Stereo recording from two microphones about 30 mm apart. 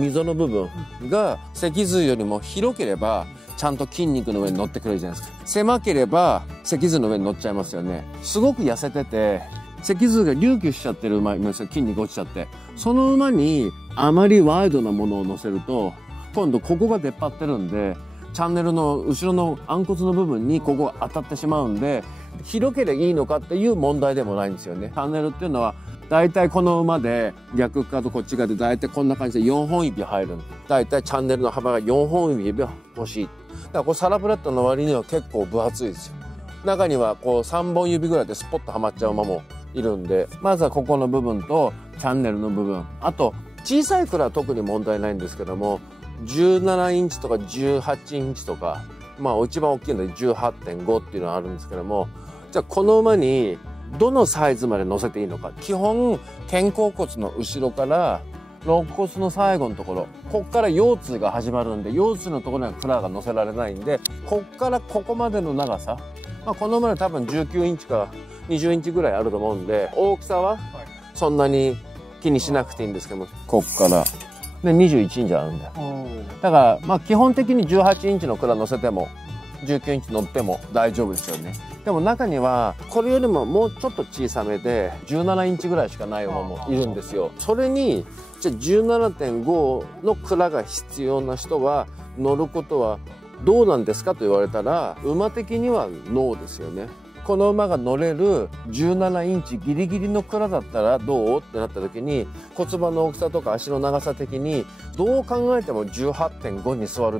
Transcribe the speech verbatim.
溝の部分が脊髄よりも広ければちゃんと筋肉の上に乗ってくれるじゃないですか。狭ければ脊髄の上に乗っちゃいますよね。すごく痩せてて脊髄が隆起しちゃってる馬いますよ。筋肉落ちちゃって、その馬にあまりワイドなものを乗せると今度ここが出っ張ってるんで、チャンネルの後ろの暗骨の部分にここが当たってしまうんで、広ければいいのかっていう問題でもないんですよね。チャンネルっていうのはだいたいこの馬で逆側とこっち側でだいたいこんな感じでよんほん指入る。だいたいチャンネルの幅がよんほん指欲しい。だからこれサラブレッドの割には結構分厚いですよ。中にはこうさんぼん指ぐらいでスポッとはまっちゃう馬もいるんで、まずはここの部分とチャンネルの部分、あと小さいクラは特に問題ないんですけども、じゅうななインチとかじゅうはちインチとか、まあ一番大きいので じゅうはってんご っていうのがあるんですけども、じゃあこの馬にどのサイズまで乗せていいのか。基本肩甲骨の後ろから肋骨の最後のところ、こっから腰椎が始まるんで、腰椎のところにはクラが乗せられないんで、こっからここまでの長さ、まあ、この馬で多分じゅうきゅうインチかにじゅうインチぐらいあると思うんで、大きさはそんなに気にしなくていいんですけども、こっからでにじゅういちインチあるんだよ。だからまあ基本的にじゅうはちインチのクラ乗せてもじゅうきゅうインチ乗っても大丈夫ですよね。でも中にはこれよりももうちょっと小さめでじゅうななインチぐらいしかない馬もいるんですよ。それにじゃあ じゅうななてんご のクラが必要な人は乗ることはどうなんですかと言われたら、馬的にはノーですよね。この馬が乗れるじゅうななインチギリギリのクラだったらどうってなった時に、骨盤の大きさとか足の長さ的にどう考えても じゅうはってんご に座る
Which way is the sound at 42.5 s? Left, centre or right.
Right.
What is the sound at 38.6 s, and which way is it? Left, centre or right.
Speech, right.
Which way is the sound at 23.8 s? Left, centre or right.
Right.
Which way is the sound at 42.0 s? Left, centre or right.
Right.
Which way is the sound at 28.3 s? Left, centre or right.
Centre.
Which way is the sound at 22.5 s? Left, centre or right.
Right.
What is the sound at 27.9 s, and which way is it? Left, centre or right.
Speech, right.